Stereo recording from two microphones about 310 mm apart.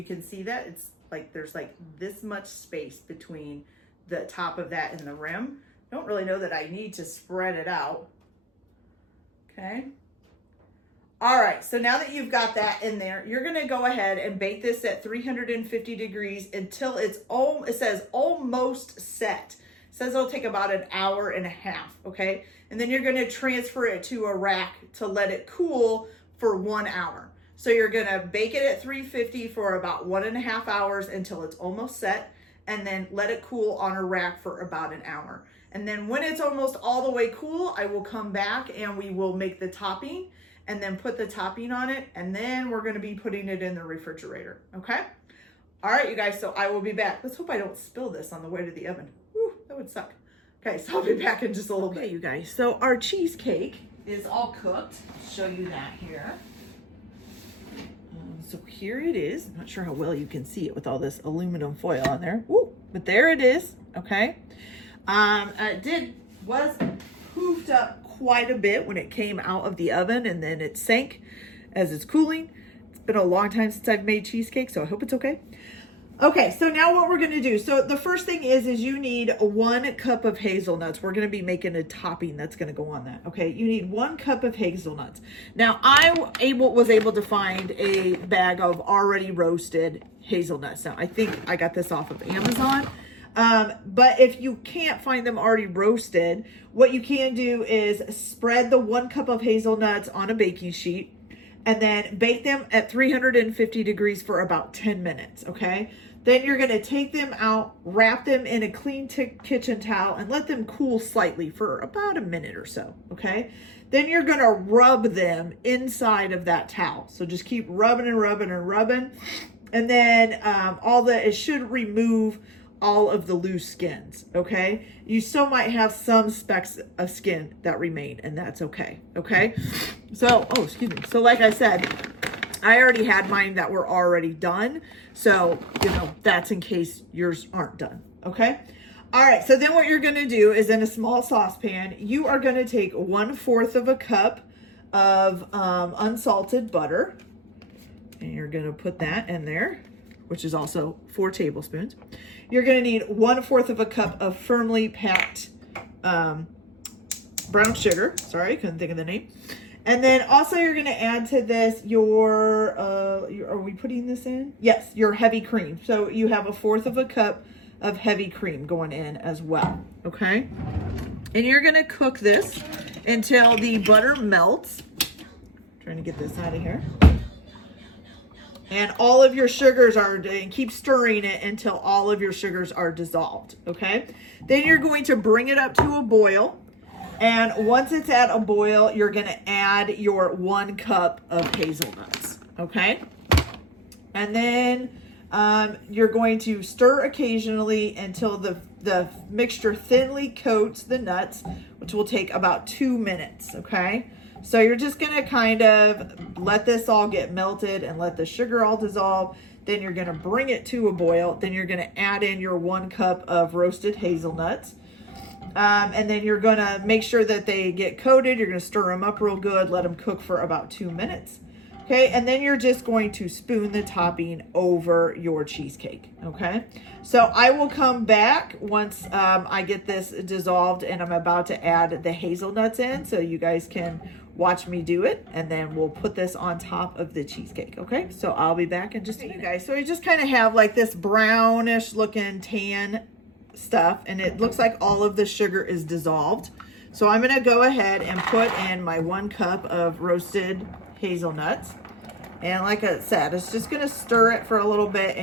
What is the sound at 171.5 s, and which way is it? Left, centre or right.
Speech, right.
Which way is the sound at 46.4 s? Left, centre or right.
Centre.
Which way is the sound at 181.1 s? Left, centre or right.
Centre.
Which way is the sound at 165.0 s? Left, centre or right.
Right.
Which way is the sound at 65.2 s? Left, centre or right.
Right.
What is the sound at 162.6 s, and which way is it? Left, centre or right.
Mantra, right.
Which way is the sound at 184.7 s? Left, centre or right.
Right.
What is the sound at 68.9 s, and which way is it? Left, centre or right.
Speech, centre.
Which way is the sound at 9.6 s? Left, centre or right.
Centre.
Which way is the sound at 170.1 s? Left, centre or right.
Centre.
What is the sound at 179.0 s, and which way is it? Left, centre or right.
Speech, centre.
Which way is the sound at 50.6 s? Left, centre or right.
Centre.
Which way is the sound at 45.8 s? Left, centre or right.
Centre.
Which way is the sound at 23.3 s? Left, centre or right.
Centre.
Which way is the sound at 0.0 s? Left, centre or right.
Centre.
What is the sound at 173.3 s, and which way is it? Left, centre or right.
Speech, right.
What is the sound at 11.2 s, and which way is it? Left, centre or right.
Speech, centre.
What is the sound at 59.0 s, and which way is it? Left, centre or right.
Speech, centre.